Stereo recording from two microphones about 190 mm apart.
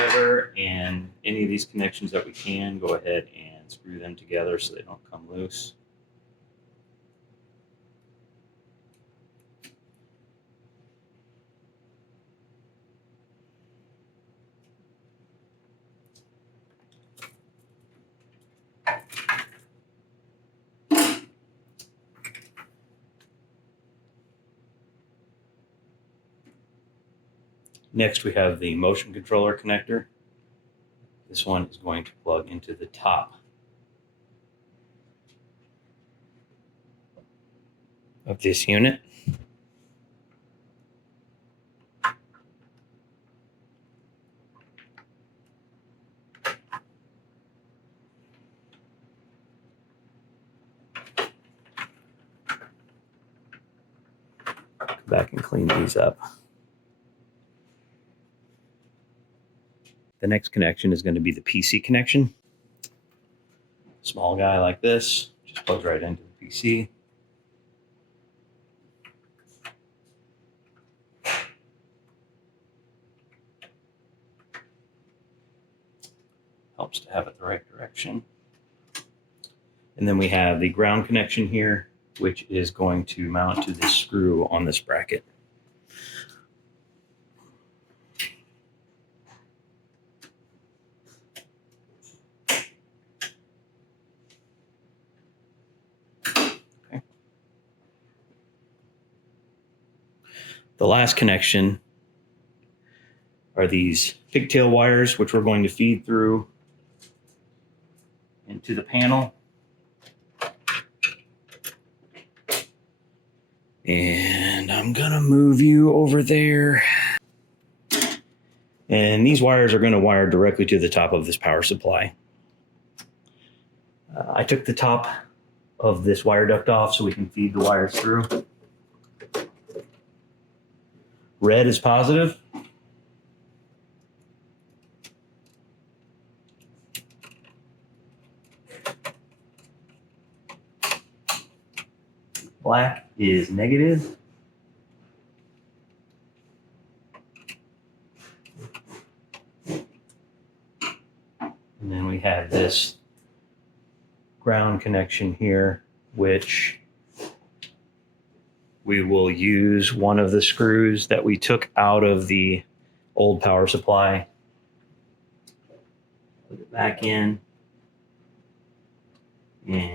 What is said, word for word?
together, and any of these connections that we can, go ahead and screw them together so they don't come loose. Next, we have the motion controller connector. This one is going to plug into the top of this unit. Come back and clean these up. The next connection is going to be the P C connection. Small guy like this, just plugs right into the P C. Helps to have it the right direction. And then we have the ground connection here, which is going to mount to this screw on this bracket. The last connection are these pigtail wires, which we're going to feed through into the panel. And I'm gonna move you over there. And these wires are going to wire directly to the top of this power supply. Uh, I took the top of this wire duct off so we can feed the wires through. Red is positive. Black is negative. And then we have this ground connection here, which we will use one of the screws that we took out of the old power supply. Put it back in. And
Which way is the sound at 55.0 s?
40° left (ahead or behind).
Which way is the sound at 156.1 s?
50° left (ahead or behind).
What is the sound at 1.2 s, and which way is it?
Speech, 35° left (ahead or behind).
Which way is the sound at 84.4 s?
50° left (ahead or behind).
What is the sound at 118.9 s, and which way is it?
Speech, 45° left (ahead or behind).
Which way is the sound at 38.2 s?
50° left (ahead or behind).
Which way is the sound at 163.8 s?
25° left (ahead or behind).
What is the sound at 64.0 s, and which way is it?
Speech, 40° left (ahead or behind).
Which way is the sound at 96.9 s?
40° left (ahead or behind).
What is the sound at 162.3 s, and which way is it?
Speech, 60° left (ahead or behind).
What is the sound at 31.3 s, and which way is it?
Speech, 35° left (ahead or behind).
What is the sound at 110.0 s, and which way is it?
Tick-tock, 5° left (ahead or behind).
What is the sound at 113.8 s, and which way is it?
Speech, 80° left.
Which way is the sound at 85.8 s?
35° left (ahead or behind).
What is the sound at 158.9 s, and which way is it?
Speech, 70° left (ahead or behind).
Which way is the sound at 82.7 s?
35° left (ahead or behind).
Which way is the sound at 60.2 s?
15° left (ahead or behind).